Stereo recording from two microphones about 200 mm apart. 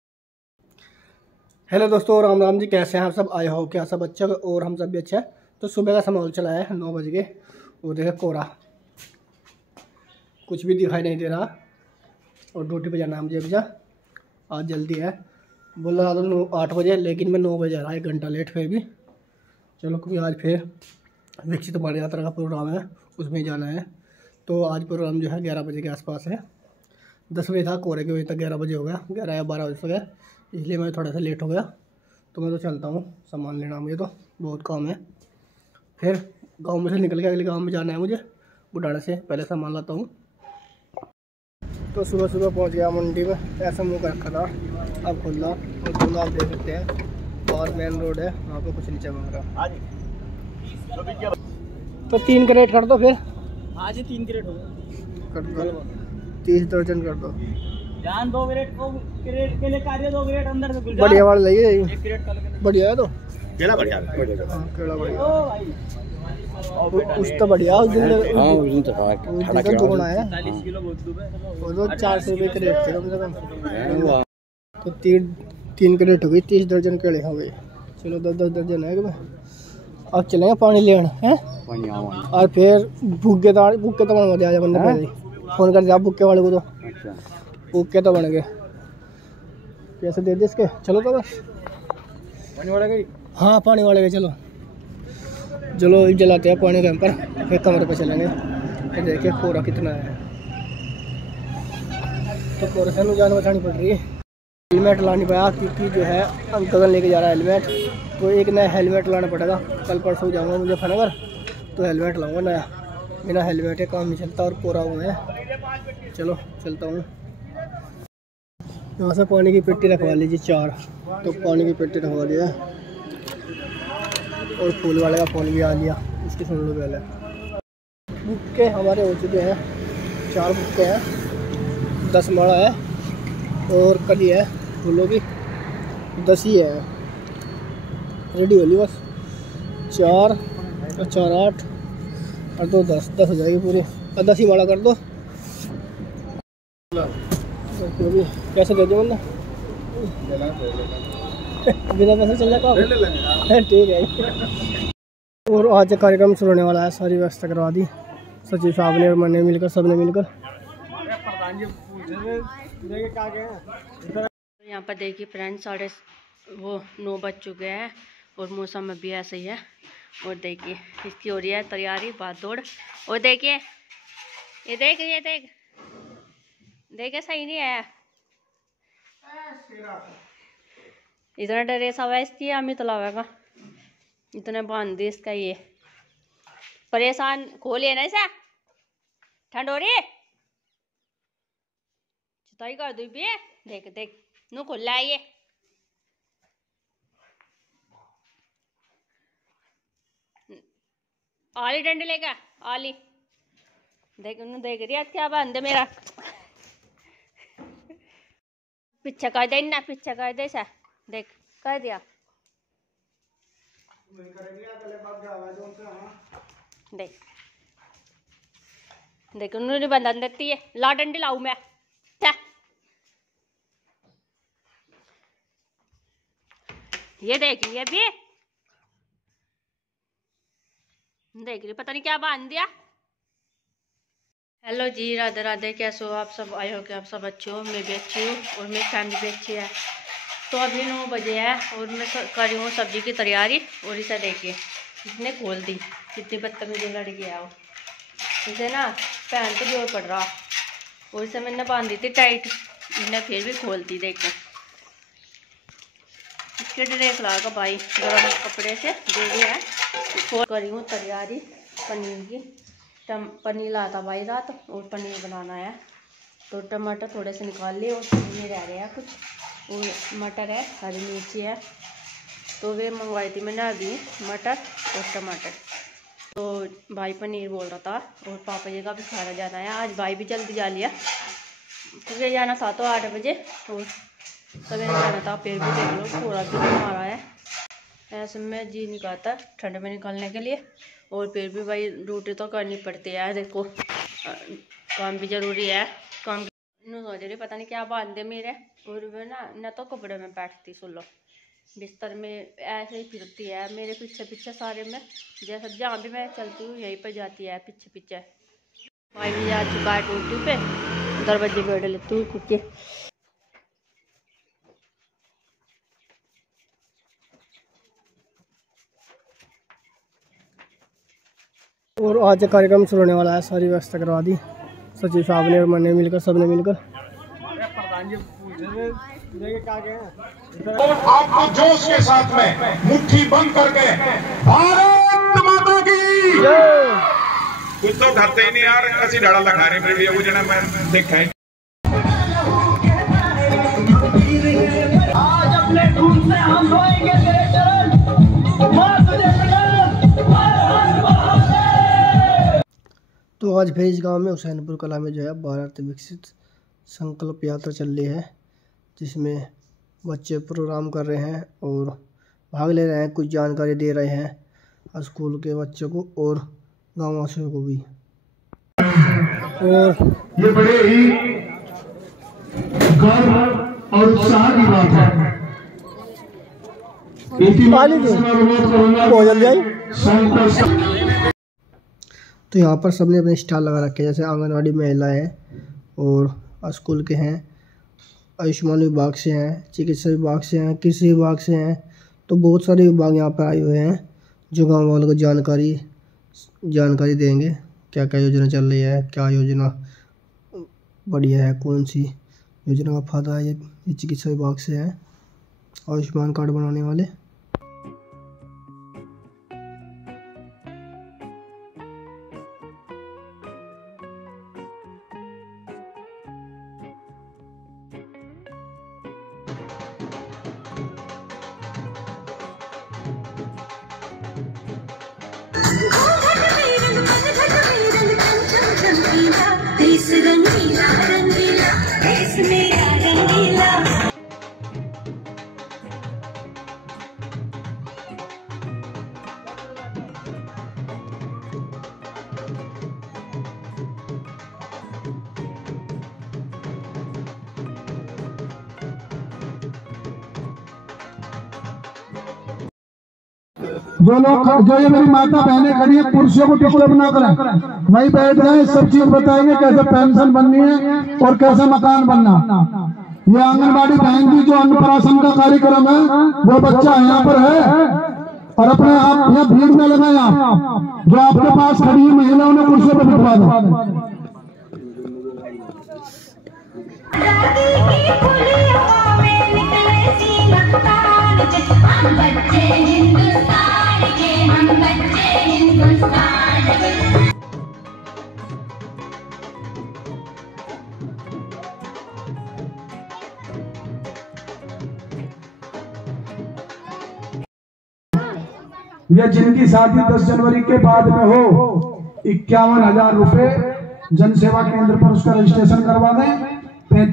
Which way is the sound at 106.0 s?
15° right (ahead or behind).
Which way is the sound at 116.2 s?
15° right (ahead or behind).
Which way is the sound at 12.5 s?
10° right (ahead or behind).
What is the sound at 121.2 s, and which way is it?
Speech, 25° right (ahead or behind).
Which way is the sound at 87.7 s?
5° right (ahead or behind).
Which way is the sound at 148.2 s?
35° right (ahead or behind).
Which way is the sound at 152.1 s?
40° right (ahead or behind).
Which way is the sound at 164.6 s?
5° right (ahead or behind).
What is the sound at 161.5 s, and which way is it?
Speech, 90° right.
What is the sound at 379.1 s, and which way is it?
A man's voice, 20° right (ahead or behind).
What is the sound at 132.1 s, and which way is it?
Speech, 40° right (ahead or behind).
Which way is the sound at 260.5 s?
5° right (ahead or behind).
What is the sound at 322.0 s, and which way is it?
Speech, 10° right (ahead or behind).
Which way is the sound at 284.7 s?
5° right (ahead or behind).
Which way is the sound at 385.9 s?
10° right (ahead or behind).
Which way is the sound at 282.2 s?
10° right (ahead or behind).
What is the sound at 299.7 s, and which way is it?
Speech, 5° right (ahead or behind).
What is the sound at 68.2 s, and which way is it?
A man's voice, 70° right (ahead or behind).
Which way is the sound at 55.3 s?
20° right (ahead or behind).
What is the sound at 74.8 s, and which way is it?
Speech, 35° right (ahead or behind).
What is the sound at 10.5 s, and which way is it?
Speech, 5° left (ahead or behind).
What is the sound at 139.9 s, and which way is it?
Speech, 30° right (ahead or behind).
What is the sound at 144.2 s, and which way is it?
Speech, 35° right (ahead or behind).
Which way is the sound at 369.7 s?
50° right (ahead or behind).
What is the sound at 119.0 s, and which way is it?
Speech, 60° right (ahead or behind).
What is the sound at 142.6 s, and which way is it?
Speech, 30° right (ahead or behind).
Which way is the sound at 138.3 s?
25° right (ahead or behind).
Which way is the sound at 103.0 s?
30° right (ahead or behind).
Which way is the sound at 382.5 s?
Centre (ahead or behind).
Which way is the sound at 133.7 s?
45° right (ahead or behind).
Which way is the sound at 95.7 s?
50° right (ahead or behind).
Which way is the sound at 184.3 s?
Centre (ahead or behind).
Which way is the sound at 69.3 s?
65° right (ahead or behind).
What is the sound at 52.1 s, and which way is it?
Speech, 30° right (ahead or behind).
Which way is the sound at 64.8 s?
10° right (ahead or behind).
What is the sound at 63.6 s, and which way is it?
Speech, 90° right.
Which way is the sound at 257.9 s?
25° right (ahead or behind).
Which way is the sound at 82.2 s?
30° right (ahead or behind).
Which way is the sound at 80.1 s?
20° right (ahead or behind).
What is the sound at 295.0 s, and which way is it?
A woman's voice, 10° right (ahead or behind).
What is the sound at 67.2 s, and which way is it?
Speech, 20° right (ahead or behind).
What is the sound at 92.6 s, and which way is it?
Speech, 55° right (ahead or behind).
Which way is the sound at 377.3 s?
20° right (ahead or behind).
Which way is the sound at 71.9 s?
25° right (ahead or behind).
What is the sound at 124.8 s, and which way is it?
Speech, 10° right (ahead or behind).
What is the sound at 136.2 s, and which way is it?
Speech, 30° right (ahead or behind).